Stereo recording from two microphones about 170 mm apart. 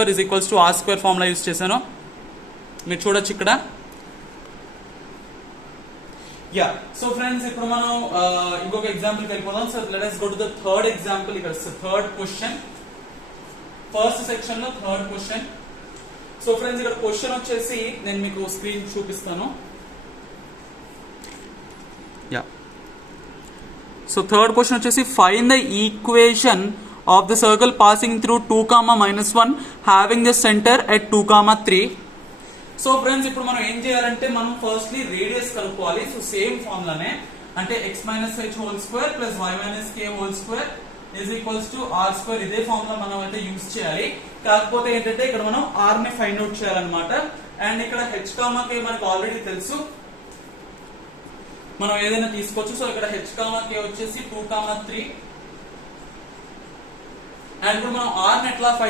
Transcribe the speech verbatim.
Is equals to are square formula use చేశాను. మీరు చూడొచ్చు ఇక్కడ. యా సో ఫ్రెండ్స్ ఇప్పుడు మనం ఇంకొక ఎగ్జాంపుల్ కి వెళ్ళిపోదాం. So let us go to the third example. ఇక్కడ థర్డ్ క్వశ్చన్, ఫస్ట్ సెక్షన్ లో థర్డ్ క్వశ్చన్. సో ఫ్రెండ్స్ ఇక్కడ క్వశ్చన్ వచ్చేసి నేను మీకు స్క్రీన్ చూపిస్తాను. యా సో థర్డ్ క్వశ్చన్ వచ్చేసి find the equation of the circle passing through two comma minus one having the center at two comma three. So friends ఇప్పుడు మనం ఏం చేయాలంటే మనం ఫస్ట్లీ రేడియస్ కనుక్కోవాలి. సో సేమ్ ఫార్ములానే, అంటే x minus h whole square plus y minus k whole square is equals to r square. ఇదే formula మనం అయితే యూజ్ చేయాలి. కాకపోతే ఏంటంటే ఇక్కడ మనం r ని ఫైండ్ అవుట్ చేయాలన్నమాట. అండ్ ఇక్కడ h కామా k మనకు ఆల్రెడీ తెలుసు, మనం ఏదైనా తీసుకోవచ్చు. సో ఇక్కడ h కామా k వచ్చేసి టూ కామా త్రీ. అండ్ ఇప్పుడు మనం r ని ఎట్లా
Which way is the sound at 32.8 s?
20° left (ahead or behind).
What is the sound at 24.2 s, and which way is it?
Speech, 10° left (ahead or behind).